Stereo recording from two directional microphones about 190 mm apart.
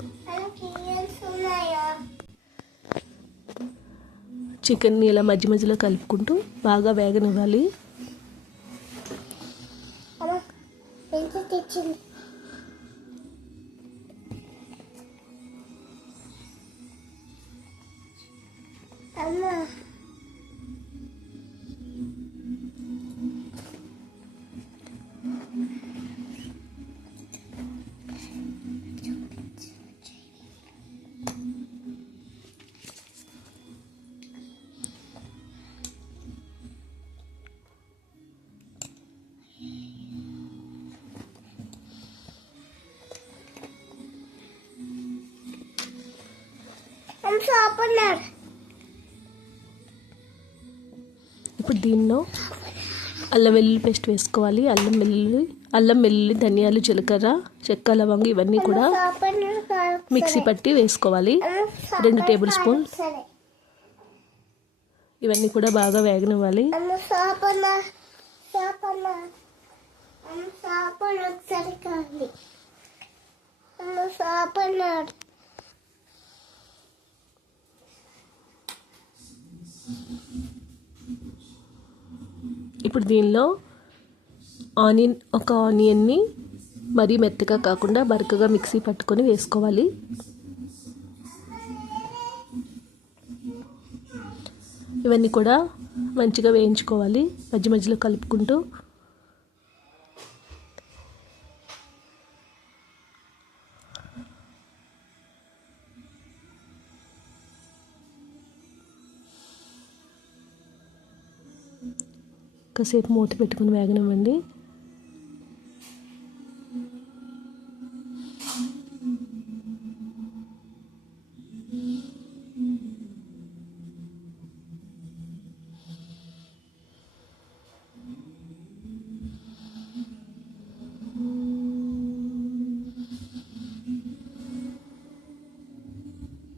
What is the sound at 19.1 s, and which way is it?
Babbling, centre (ahead or behind).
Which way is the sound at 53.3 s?
35° left (ahead or behind).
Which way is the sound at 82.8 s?
25° left (ahead or behind).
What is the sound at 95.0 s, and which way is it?
Speech, 30° left (ahead or behind).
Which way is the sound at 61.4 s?
10° right (ahead or behind).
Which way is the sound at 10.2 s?
20° right (ahead or behind).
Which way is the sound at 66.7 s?
15° right (ahead or behind).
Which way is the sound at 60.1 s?
35° left (ahead or behind).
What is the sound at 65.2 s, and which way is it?
A woman's voice, 30° left (ahead or behind).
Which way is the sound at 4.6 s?
30° left (ahead or behind).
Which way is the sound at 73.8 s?
15° right (ahead or behind).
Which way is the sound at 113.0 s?
30° left (ahead or behind).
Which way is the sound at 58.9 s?
10° right (ahead or behind).